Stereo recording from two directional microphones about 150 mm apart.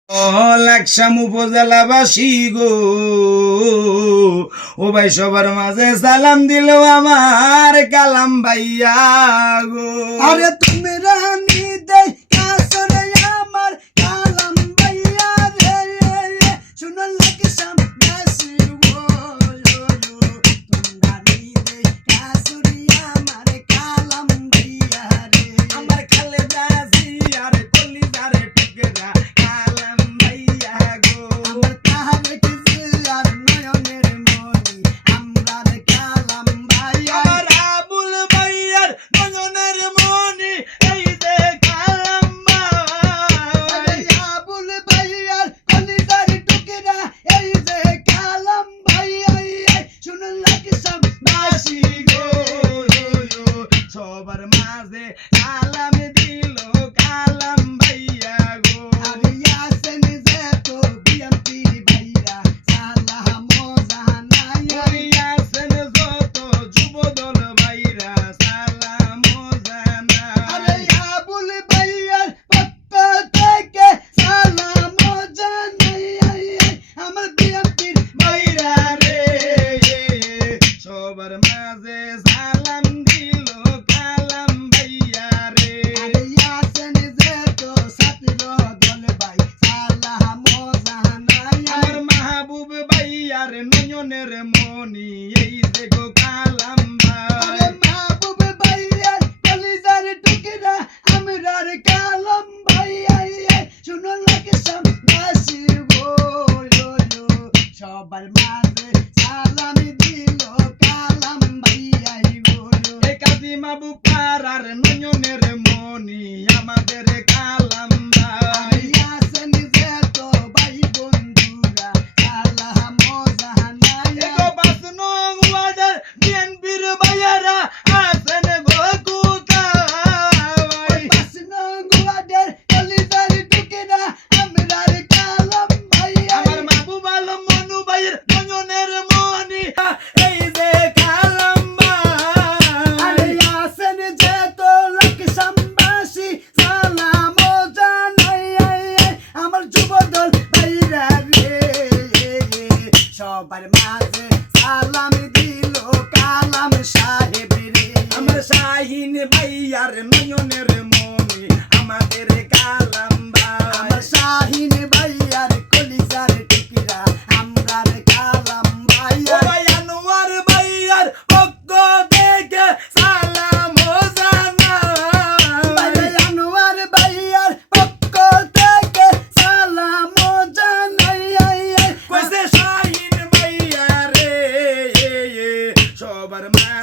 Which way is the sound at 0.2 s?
30° right (ahead or behind).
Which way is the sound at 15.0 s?
15° right (ahead or behind).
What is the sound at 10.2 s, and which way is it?
Music, 10° left (ahead or behind).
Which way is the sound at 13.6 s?
5° left (ahead or behind).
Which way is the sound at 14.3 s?
15° right (ahead or behind).